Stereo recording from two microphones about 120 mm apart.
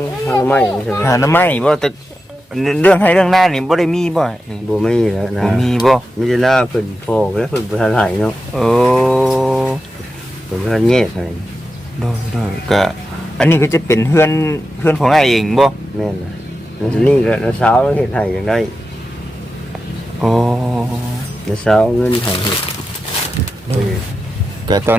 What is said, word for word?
หาน้ำไม้หาน้ำไม้บ่แต่เรื่องให้เรื่องหน้านี่บ่ได้มีบ่บ่มีแล้วนะบ่มีบ่มีแต่หน้าเพิ่นพอแล้วเพิ่นบ่ทันหายเนาะโอ้เพิ่นบ่ทันแยกให้โดยๆก็อันนี้ก็จะเป็นเฮือนเฮือนของอ้ายเองบ่แม่นล่ะนี่ก็น้าสาวเฮ็ดให้จังได๋โอ้น้าสาวเงินให้เฮ็ดก็ตอน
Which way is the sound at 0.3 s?
20° left (ahead or behind).